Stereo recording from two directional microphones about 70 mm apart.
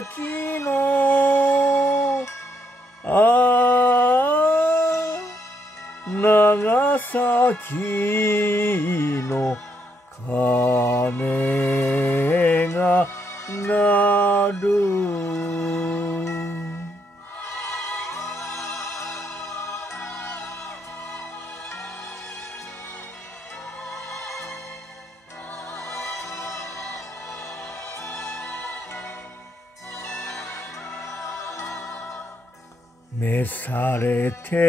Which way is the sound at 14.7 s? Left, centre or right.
Left.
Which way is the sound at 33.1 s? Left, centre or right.
Left.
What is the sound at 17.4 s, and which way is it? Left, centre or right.
Music, left.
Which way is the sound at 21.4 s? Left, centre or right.
Left.